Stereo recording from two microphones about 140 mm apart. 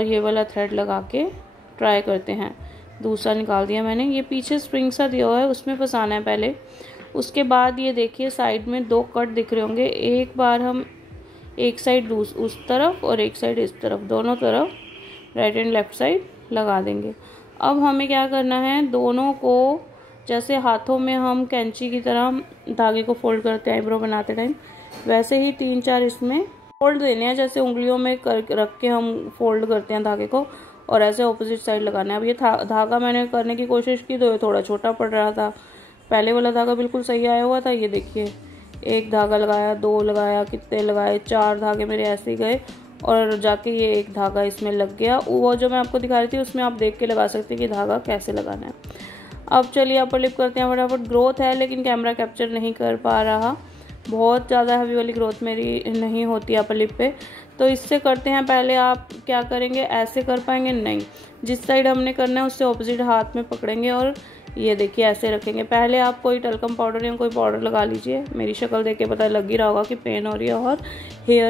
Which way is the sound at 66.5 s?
Centre (ahead or behind).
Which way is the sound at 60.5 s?
10° left (ahead or behind).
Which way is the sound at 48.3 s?
Centre (ahead or behind).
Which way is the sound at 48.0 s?
10° left (ahead or behind).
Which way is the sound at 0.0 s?
10° left (ahead or behind).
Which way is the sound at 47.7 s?
Centre (ahead or behind).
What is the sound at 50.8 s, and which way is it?
Speech, centre (ahead or behind).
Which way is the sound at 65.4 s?
20° left (ahead or behind).